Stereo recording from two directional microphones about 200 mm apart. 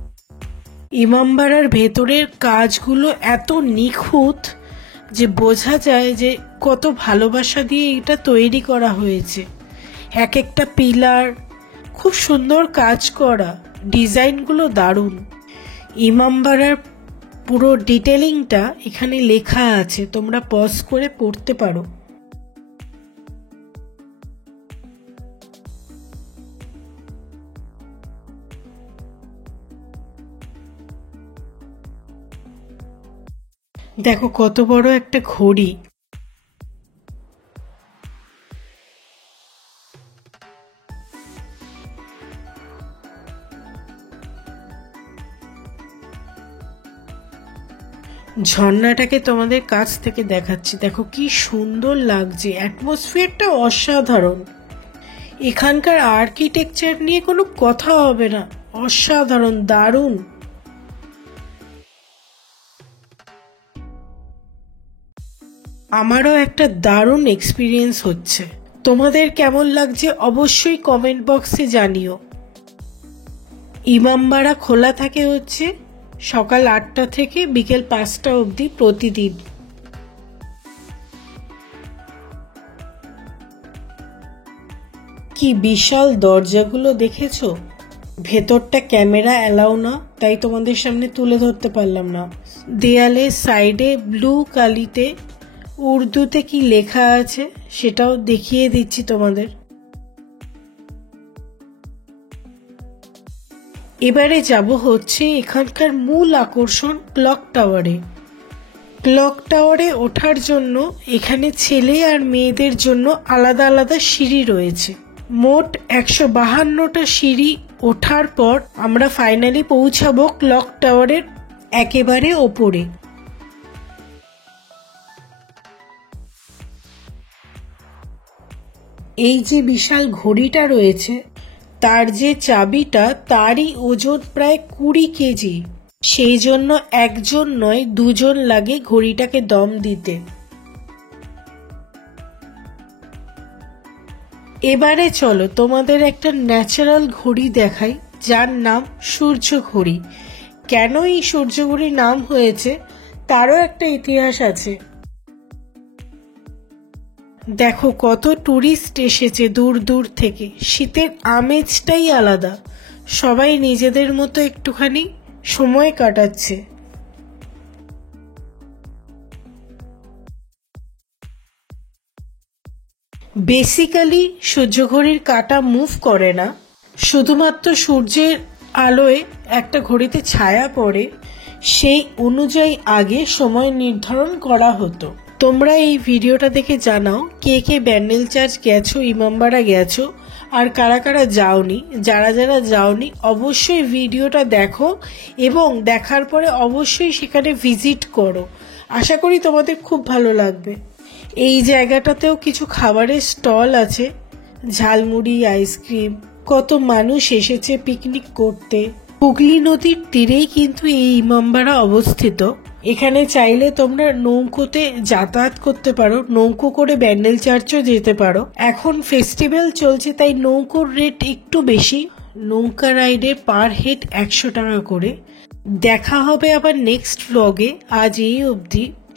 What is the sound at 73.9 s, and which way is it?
Speech, 40° left (ahead or behind).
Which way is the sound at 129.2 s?
30° left (ahead or behind).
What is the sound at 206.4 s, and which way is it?
A woman's voice, 35° left (ahead or behind).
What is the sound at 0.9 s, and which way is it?
Speech, 45° left (ahead or behind).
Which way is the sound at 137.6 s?
40° left (ahead or behind).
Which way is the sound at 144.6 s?
40° left (ahead or behind).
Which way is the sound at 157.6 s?
50° left (ahead or behind).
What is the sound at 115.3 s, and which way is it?
A woman's voice, 40° left (ahead or behind).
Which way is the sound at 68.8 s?
45° left (ahead or behind).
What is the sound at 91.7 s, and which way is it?
Speech, 30° left (ahead or behind).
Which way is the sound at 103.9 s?
40° left (ahead or behind).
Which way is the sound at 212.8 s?
30° left (ahead or behind).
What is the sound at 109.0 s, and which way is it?
Speech, 40° left (ahead or behind).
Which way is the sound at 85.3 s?
30° left (ahead or behind).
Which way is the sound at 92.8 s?
45° left (ahead or behind).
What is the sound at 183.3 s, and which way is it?
A woman's voice, 30° left (ahead or behind).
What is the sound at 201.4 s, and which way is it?
Speech, 40° left (ahead or behind).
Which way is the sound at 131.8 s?
40° left (ahead or behind).